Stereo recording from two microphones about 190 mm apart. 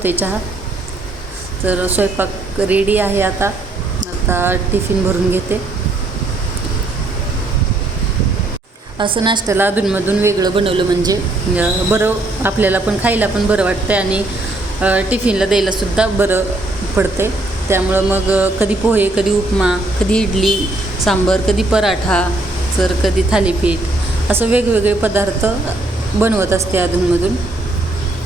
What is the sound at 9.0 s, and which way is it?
Speech, 25° right (ahead or behind).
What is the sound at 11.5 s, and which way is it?
Speech, 10° right (ahead or behind).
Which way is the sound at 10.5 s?
30° right (ahead or behind).